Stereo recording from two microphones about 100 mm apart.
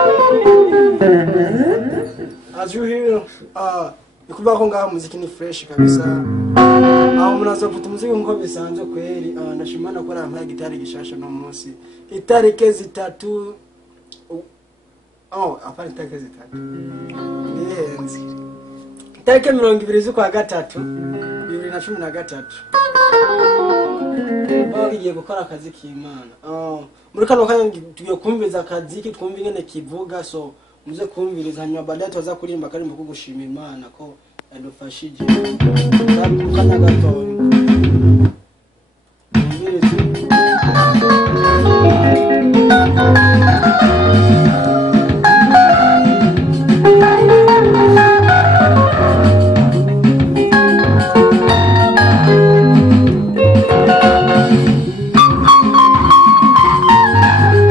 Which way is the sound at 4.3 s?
Centre (ahead or behind).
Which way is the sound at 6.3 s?
55° right (ahead or behind).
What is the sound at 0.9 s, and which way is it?
Music, 45° right (ahead or behind).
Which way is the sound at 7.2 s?
Centre (ahead or behind).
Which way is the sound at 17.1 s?
55° right (ahead or behind).